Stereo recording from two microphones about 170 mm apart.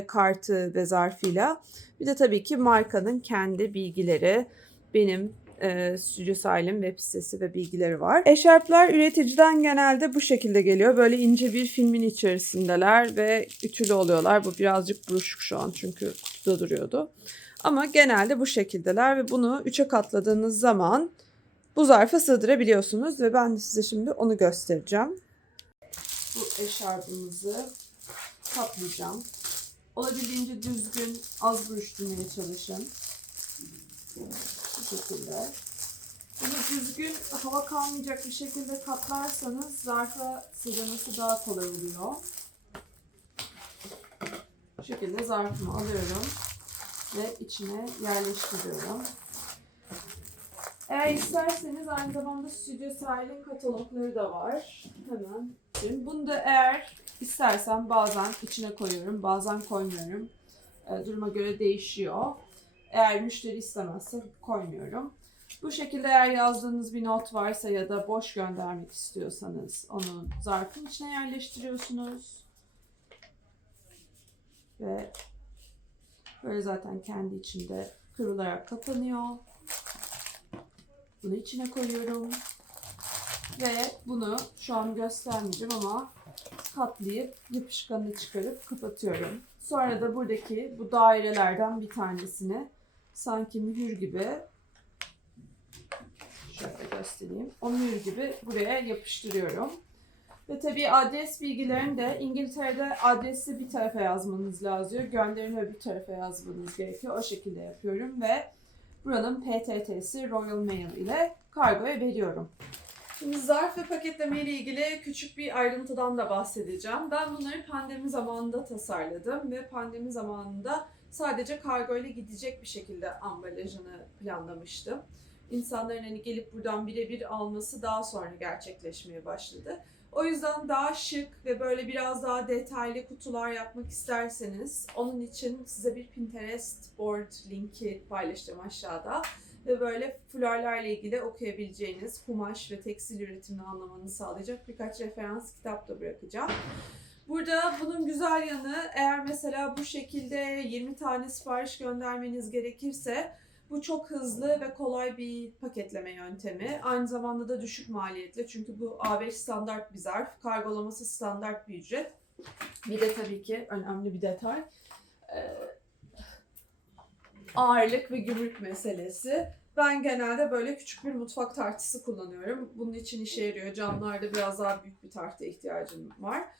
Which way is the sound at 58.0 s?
15° right (ahead or behind).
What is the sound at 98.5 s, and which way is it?
Speech, 10° right (ahead or behind).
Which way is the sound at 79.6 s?
15° right (ahead or behind).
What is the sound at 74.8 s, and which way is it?
Speech, 25° right (ahead or behind).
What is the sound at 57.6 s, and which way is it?
A woman's voice, 25° right (ahead or behind).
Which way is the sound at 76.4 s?
25° right (ahead or behind).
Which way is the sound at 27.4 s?
25° right (ahead or behind).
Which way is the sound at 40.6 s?
10° right (ahead or behind).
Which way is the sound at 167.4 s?
5° left (ahead or behind).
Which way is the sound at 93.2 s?
20° right (ahead or behind).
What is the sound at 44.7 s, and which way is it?
Speech, 20° right (ahead or behind).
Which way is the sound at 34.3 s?
15° right (ahead or behind).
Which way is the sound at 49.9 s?
10° right (ahead or behind).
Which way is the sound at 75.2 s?
15° right (ahead or behind).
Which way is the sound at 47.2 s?
20° right (ahead or behind).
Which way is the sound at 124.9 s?
Centre (ahead or behind).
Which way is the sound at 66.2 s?
25° right (ahead or behind).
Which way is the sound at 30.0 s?
20° right (ahead or behind).